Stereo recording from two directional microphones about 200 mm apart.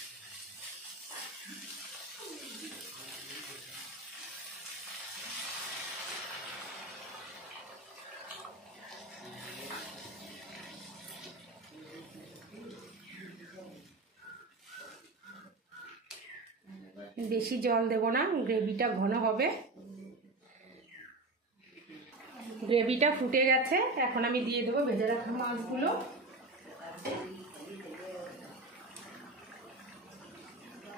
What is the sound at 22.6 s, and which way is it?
A woman's voice, 30° right (ahead or behind).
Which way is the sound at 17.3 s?
50° right (ahead or behind).